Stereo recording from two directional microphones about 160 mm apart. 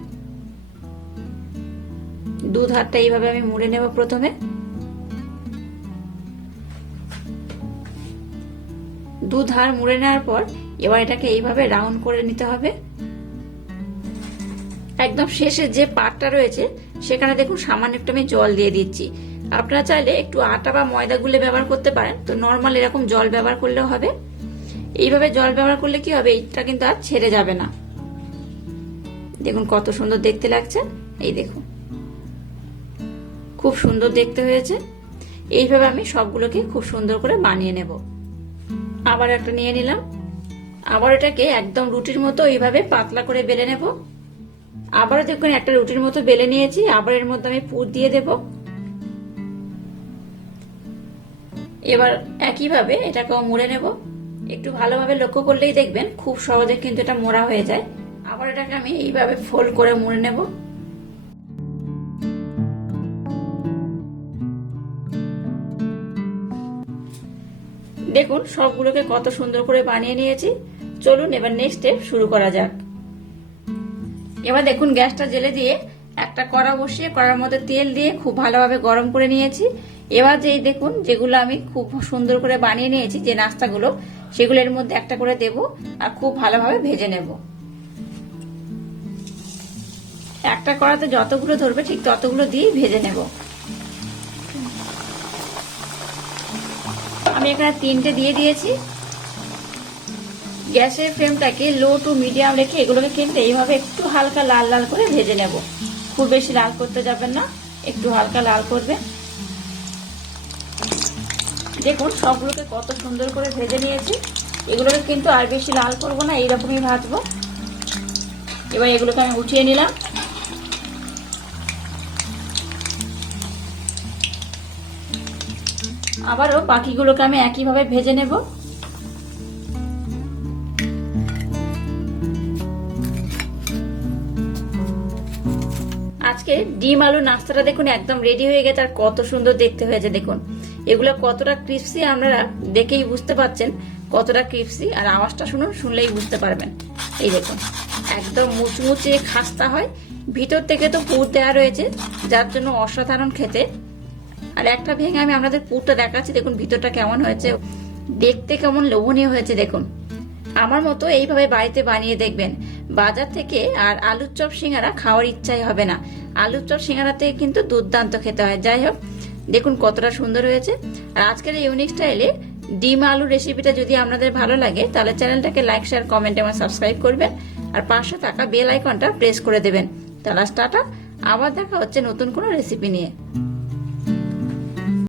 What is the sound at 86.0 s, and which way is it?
Speech, 75° right (ahead or behind).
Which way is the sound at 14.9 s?
70° right (ahead or behind).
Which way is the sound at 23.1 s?
90° right.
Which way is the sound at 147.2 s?
65° right (ahead or behind).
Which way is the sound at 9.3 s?
60° right (ahead or behind).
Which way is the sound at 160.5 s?
65° right (ahead or behind).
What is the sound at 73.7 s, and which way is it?
Music, centre (ahead or behind).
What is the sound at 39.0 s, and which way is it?
A woman's voice, 50° right (ahead or behind).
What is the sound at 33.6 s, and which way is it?
A woman's voice, 60° right (ahead or behind).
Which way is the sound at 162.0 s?
70° right (ahead or behind).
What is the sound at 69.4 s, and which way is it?
A woman's voice, 60° right (ahead or behind).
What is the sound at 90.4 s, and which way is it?
Speech, 45° right (ahead or behind).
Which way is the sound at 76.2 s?
90° right.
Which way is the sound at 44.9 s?
50° right (ahead or behind).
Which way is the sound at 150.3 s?
65° right (ahead or behind).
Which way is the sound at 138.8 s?
55° right (ahead or behind).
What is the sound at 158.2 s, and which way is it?
A woman's voice, 75° right (ahead or behind).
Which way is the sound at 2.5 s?
60° right (ahead or behind).